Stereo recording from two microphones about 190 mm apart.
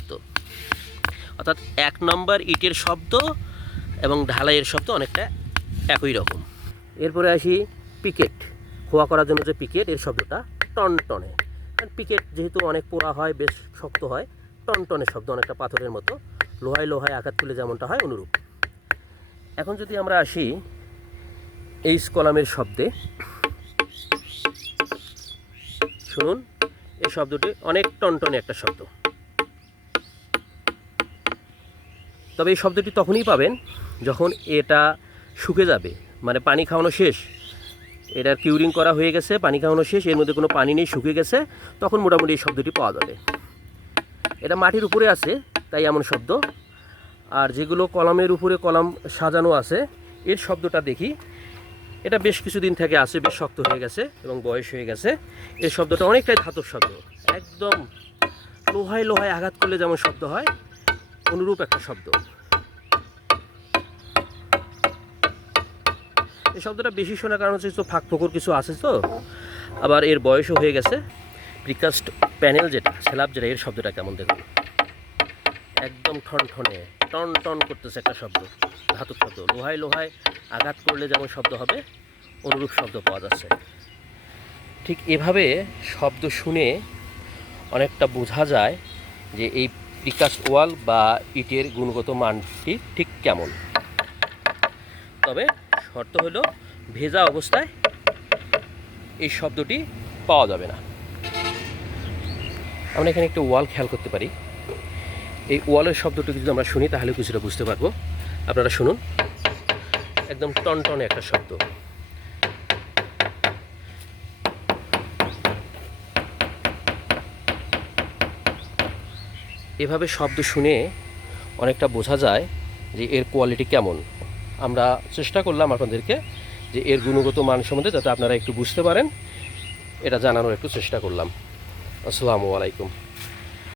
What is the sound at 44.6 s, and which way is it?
Speech, 15° right (ahead or behind).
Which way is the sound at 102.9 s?
Centre (ahead or behind).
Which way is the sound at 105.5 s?
10° right (ahead or behind).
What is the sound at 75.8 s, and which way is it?
Speech, 10° right (ahead or behind).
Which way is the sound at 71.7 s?
10° right (ahead or behind).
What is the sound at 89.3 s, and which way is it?
Speech, 5° right (ahead or behind).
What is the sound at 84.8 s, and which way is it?
Speech, 10° right (ahead or behind).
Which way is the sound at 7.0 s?
15° right (ahead or behind).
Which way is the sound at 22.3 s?
10° right (ahead or behind).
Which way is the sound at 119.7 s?
5° left (ahead or behind).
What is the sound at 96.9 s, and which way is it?
Speech, 5° right (ahead or behind).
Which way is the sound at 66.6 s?
10° right (ahead or behind).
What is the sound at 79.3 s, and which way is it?
Speech, 10° right (ahead or behind).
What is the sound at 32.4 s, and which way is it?
Speech, 10° right (ahead or behind).